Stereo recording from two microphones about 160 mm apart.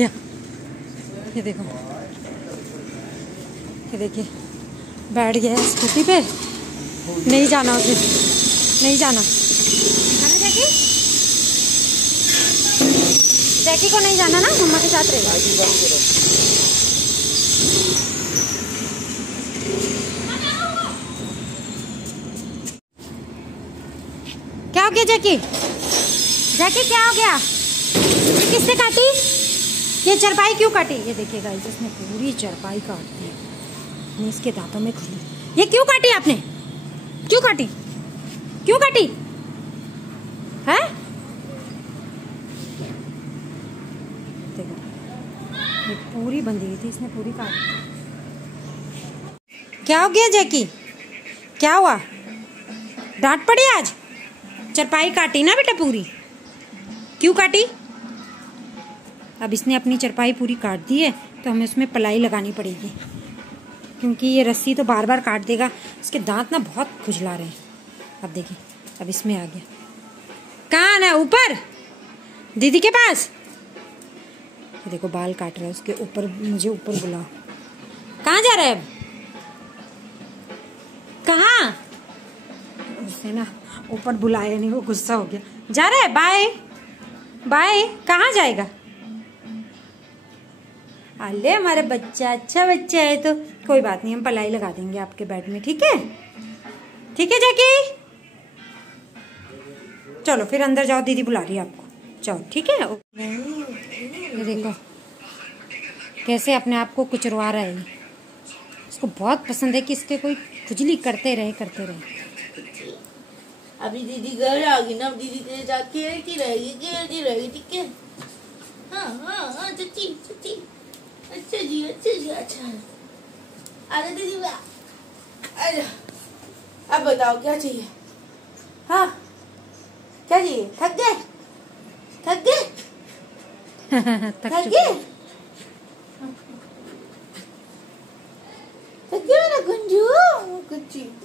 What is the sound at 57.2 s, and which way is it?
A woman's voice, 5° right (ahead or behind).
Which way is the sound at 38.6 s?
Centre (ahead or behind).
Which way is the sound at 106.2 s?
Centre (ahead or behind).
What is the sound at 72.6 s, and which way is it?
Speech, centre (ahead or behind).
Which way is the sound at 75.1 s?
Centre (ahead or behind).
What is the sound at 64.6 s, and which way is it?
A woman's voice, 10° left (ahead or behind).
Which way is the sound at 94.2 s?
5° right (ahead or behind).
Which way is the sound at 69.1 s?
10° right (ahead or behind).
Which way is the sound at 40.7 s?
Centre (ahead or behind).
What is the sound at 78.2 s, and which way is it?
Speech, centre (ahead or behind).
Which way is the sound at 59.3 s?
5° right (ahead or behind).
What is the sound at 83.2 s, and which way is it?
A woman's voice, 5° right (ahead or behind).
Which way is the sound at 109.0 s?
Centre (ahead or behind).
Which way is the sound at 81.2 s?
25° right (ahead or behind).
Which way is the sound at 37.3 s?
15° left (ahead or behind).